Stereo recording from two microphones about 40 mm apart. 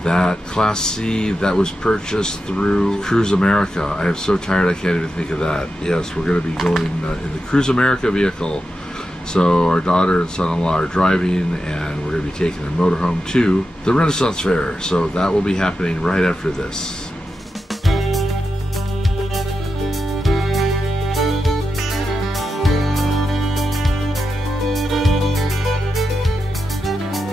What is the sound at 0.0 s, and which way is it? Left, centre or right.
Speech, centre.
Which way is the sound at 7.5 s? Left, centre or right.
Centre.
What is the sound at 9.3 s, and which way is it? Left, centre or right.
Speech, centre.